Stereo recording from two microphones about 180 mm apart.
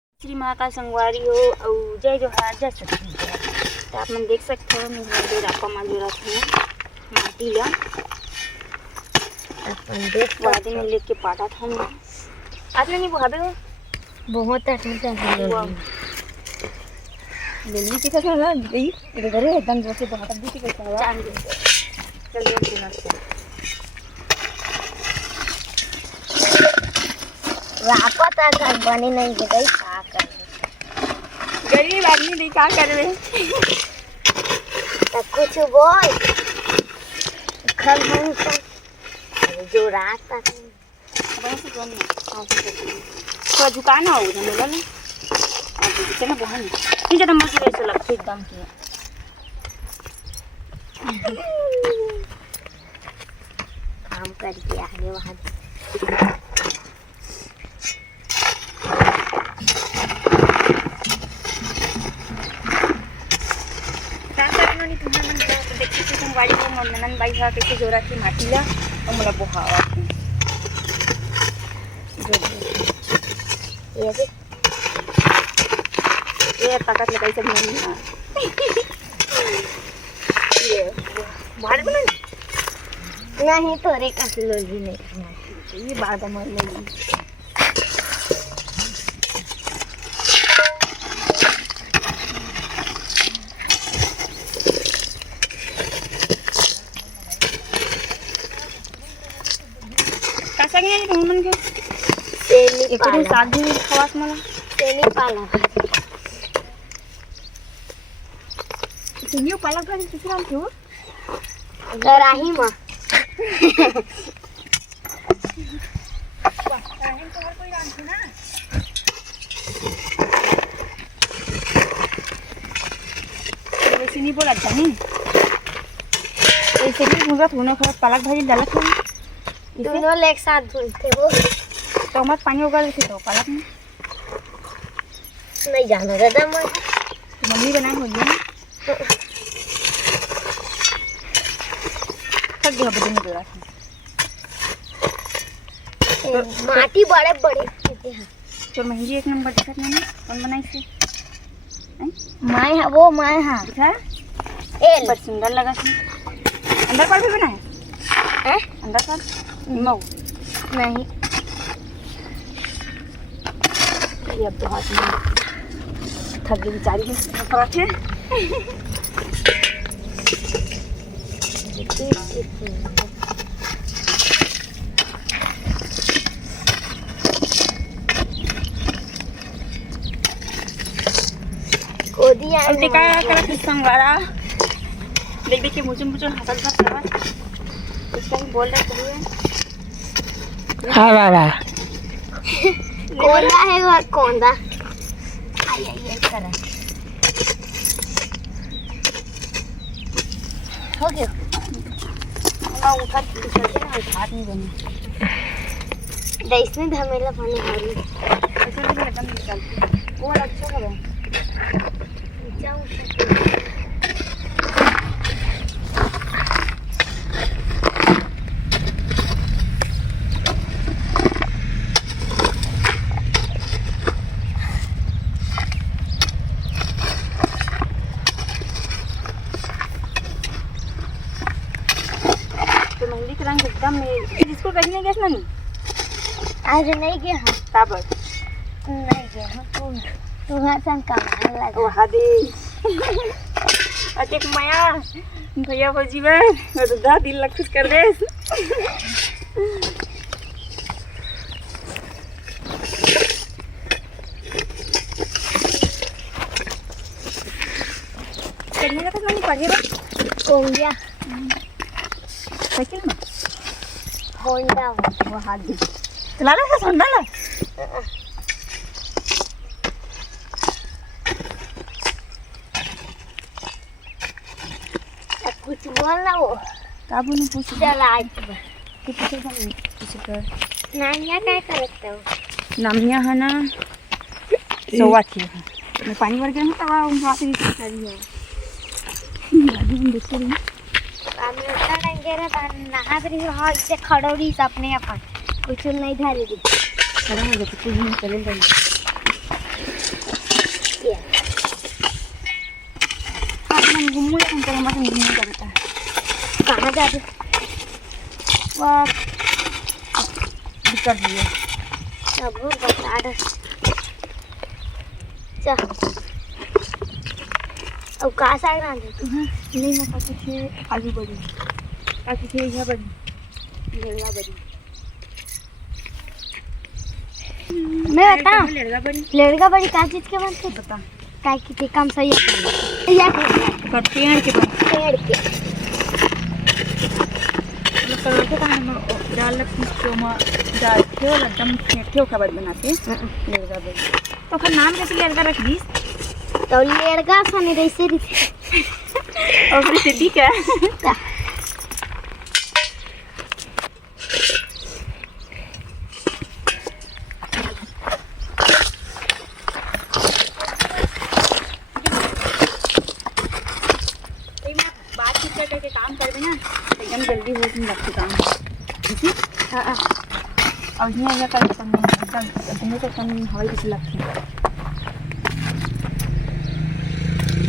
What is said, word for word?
श्री महाकाल संगवारी हो और जय जोहार जय छत्तीसगढ़। तो आप मन देख सकते हो मैं डेरा पमा जो रखे हैं माटी ला अपन देख वादे में लेके पाटा था मैं आज नहीं बुहाबे हो बहुत अच्छा से लेनी की था ना गई इधर एकदम जोर से बहुत भी की था चांद चल जल्दी ना से रापा था घर बने नहीं गई क्या कर गरीब आदमी नहीं क्या कर रहे तो कुछ बोल घर बन जो रात तक बस कौन तो दुकान हो उधर मिला ना अब कितना बहन इनका तो मुझे ऐसे लगता एकदम की काम करके आगे वहाँ वाली को मनन भाई हा कैसे जोरा की माटी ला और मला बोहावा जो ये से ये ताकत लगाई सब नहीं हां ये बाहर बना नहीं तोरे का लोजी नहीं करना ये बात मर लगी नहीं तुम मन के सेली पाला साधी खवास मला सेली पाला तुम्ही पाला भाजी दुसरा ठेव गराही मा गराही तो हर कोई रांधते ना वैसे नहीं बोला था नहीं ऐसे भी मुझे थोड़ा थोड़ा पालक भाजी डाला था दोनों एक साथ धुलते हो तो मत पानी उगल थे तो पालक में नहीं जाना दादा मैं मम्मी बनाई होगी ना सब जगह बदलने दे रहा था माटी बड़े बड़े होते हैं तो महंगी एक नंबर दिखत नहीं कौन बनाई से माय है वो माय है दिखा ए बहुत सुंदर लगा थी अंदर पर भी बनाए हैं अंदर पर नो नहीं ये अब तो हाथ में थक गई बेचारी की पराठे कोदी आ देखा कला किस्म वाला देख देख के मुझे मुझे हंसत था इसका ही बोल रहा है हाँ बाबा कोंदा है वो कोंदा आई आई आई करा 저기 하고 खाती चलते ना हाथ नहीं बनी दे इसने धमेला पानी खाली ऐसे भी अपन निकालते वो अच्छा करो जाऊं एकदम स्कूल कहीं नहीं गया नहीं आज नहीं गया हाँ ताबर नहीं गया हाँ तू तू हर संग काम लगा वो हादे अटेक माया भैया फौजी में मैं तो दा दिल लग खुश कर दे करने का तो नहीं पढ़ेगा कौन गया साइकिल में होंडा वो हाथ दे चला ले होंडा ला कुछ बोलना वो काबू ने पूछ चला आज कि पूछे हम कुछ कर नानिया काय करत हो नानिया है ना सोवाची मैं पानी भर के ना तवा वहां पे चली है अभी हम देखते रहे आम्ही आता डंगेरा नहाबरी हा इसे खडवली अपने अपन कुछ नहीं धारी दी खड़ा हो जाते कुछ नहीं चले जाएंगे ये हम घूमने हम पर हमारा घूमने करता है कहां जाते वाह दिक्कत है अब बता दे चल अब कहाँ से आगे आने तू हाँ नहीं हो पाती थी आलू बड़ी पाती थी यहाँ बड़ी लेड़गा बड़ी मैं बता लेड़गा बड़ी लेड़गा बड़ी क्या चीज़ के बनते बता क्या कितने काम सही है या पर पेड़ के पेड़ के मतलब कलर के काम डाल रखी तो माँ डाल के और एकदम ठेठे खबर बनाते लेड़गा बड़ी तो फिर नाम कैसे लेड़गा रख दी तो लेड़गा साने जैसे री और फिर सिद्धि क्या बात चीत करके काम कर देना एकदम जल्दी हो तुम लगते काम ठीक है हाँ हाँ और यहाँ यहाँ कर एकदम तुम्हें तो कम हवाई किसी लगती है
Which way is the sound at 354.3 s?
5° left (ahead or behind).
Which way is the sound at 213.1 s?
45° left (ahead or behind).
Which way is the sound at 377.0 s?
75° left (ahead or behind).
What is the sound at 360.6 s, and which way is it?
Vehicle, centre (ahead or behind).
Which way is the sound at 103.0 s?
Centre (ahead or behind).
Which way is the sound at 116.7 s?
60° right (ahead or behind).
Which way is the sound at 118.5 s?
65° right (ahead or behind).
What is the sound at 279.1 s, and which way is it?
Speech, 10° right (ahead or behind).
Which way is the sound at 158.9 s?
15° right (ahead or behind).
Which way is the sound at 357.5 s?
10° right (ahead or behind).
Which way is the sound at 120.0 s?
40° left (ahead or behind).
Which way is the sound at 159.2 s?
Centre (ahead or behind).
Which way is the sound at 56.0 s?
20° left (ahead or behind).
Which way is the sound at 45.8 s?
10° left (ahead or behind).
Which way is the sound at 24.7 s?
10° right (ahead or behind).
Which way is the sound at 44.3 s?
Centre (ahead or behind).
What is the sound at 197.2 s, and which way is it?
Keys jangling, 25° left (ahead or behind).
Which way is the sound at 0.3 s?
Centre (ahead or behind).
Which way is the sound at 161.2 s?
20° left (ahead or behind).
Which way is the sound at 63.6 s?
20° left (ahead or behind).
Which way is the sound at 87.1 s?
15° right (ahead or behind).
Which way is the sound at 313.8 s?
15° left (ahead or behind).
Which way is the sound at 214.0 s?
25° left (ahead or behind).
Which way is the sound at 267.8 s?
20° left (ahead or behind).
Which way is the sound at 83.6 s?
10° right (ahead or behind).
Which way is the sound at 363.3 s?
20° left (ahead or behind).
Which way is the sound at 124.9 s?
35° left (ahead or behind).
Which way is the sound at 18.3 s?
20° right (ahead or behind).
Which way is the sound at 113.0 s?
20° right (ahead or behind).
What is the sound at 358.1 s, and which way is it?
Dog, 15° right (ahead or behind).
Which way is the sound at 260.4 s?
80° left.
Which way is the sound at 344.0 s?
15° left (ahead or behind).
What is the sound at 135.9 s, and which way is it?
A woman's voice, 15° left (ahead or behind).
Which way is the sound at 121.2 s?
55° left (ahead or behind).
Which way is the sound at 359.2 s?
5° left (ahead or behind).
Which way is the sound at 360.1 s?
20° right (ahead or behind).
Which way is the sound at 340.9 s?
15° left (ahead or behind).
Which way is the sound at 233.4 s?
10° right (ahead or behind).